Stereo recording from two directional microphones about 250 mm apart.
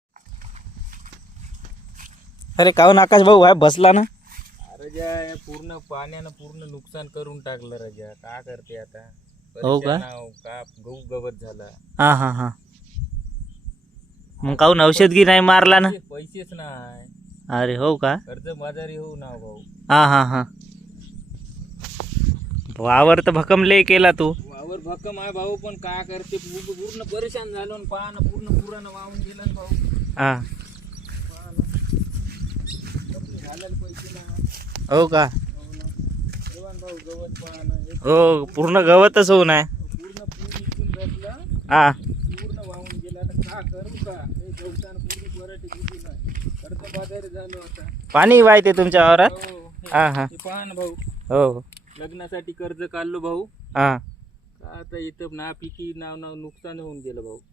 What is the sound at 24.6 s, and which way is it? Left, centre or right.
Speech, left.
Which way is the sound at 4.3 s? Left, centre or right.
Right.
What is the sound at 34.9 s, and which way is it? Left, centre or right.
Speech, centre.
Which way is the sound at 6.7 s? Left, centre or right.
Centre.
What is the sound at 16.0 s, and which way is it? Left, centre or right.
Speech, centre.